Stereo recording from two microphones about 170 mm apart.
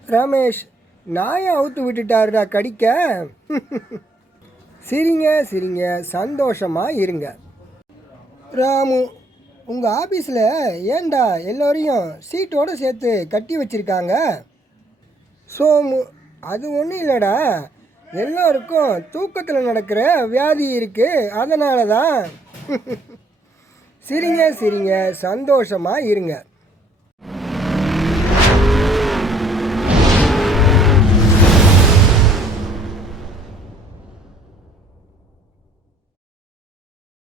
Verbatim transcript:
ரமேஷ், நாயை அவுத்து விட்டுட்டாருடா கடிக்க. சரிங்க சரிங்க, சந்தோஷமாக இருங்க. ராமு, உங்கள் ஆஃபீஸில் ஏண்டா எல்லோரையும் சீட்டோடு சேர்த்து கட்டி வச்சுருக்காங்க? சோமு, அது ஒன்றும் இல்லைடா, எல்லோருக்கும் தூக்கத்தில் நடக்கிற வியாதி இருக்குது, அதனால தான். சரிங்க சரிங்க, சந்தோஷமாக இருங்க.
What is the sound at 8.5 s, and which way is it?
A woman's voice, 20° left (ahead or behind).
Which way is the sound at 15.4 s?
15° left (ahead or behind).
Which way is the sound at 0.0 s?
10° left (ahead or behind).